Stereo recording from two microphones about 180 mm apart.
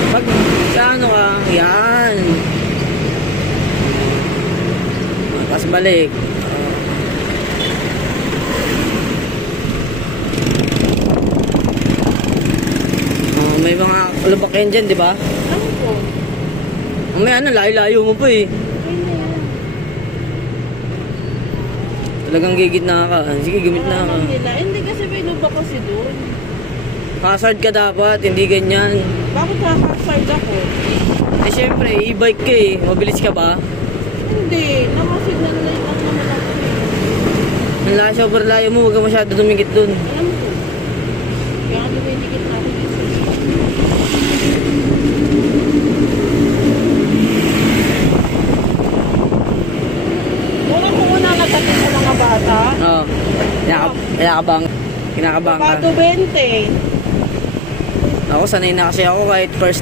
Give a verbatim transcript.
Pag sa ano ka, yan. Tapos balik. Uh, may mga lubak yan dyan, di ba? Ano po? May ano, layo-layo mo po eh. Talagang gigit na ka. Sige, gamit na ka. Hindi kasi may lubak kasi doon. Hazard ka dapat, hindi ganyan. Bakit ha-hazard ako? Eh syempre, e-bike ka eh. Mabilis ka ba? Hindi. Namasignal na lang naman ako eh. Ang layo, super layo mo. Huwag ka masyado dumikit dun. Alam mo. Kaya kami may dikit na ako dito. Muna ko muna nagdating sa mga bata. Oo. Oh. Kinakabang. Kinakabang ka. Bato twenty. Ako, sanay na kasi ako kahit first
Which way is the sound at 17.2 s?
60° right (ahead or behind).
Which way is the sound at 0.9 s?
60° right (ahead or behind).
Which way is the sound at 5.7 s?
55° right (ahead or behind).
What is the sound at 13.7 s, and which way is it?
Vehicle, 65° right (ahead or behind).